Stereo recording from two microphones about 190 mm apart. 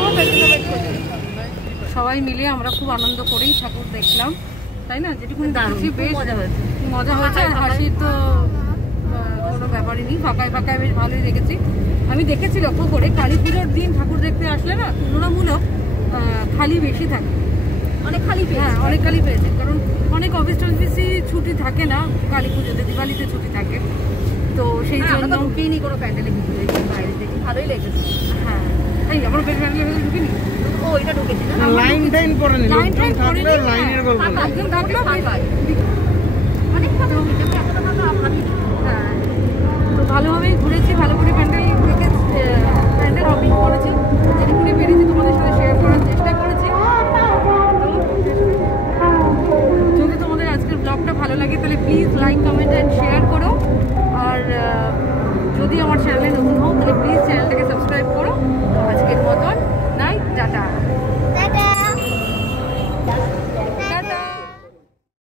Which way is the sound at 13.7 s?
10° left (ahead or behind).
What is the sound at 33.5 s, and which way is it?
Speech, 50° left (ahead or behind).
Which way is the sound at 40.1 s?
10° left (ahead or behind).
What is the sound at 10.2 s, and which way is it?
Speech, 15° left (ahead or behind).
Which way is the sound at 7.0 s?
20° left (ahead or behind).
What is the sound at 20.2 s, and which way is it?
Speech, 10° left (ahead or behind).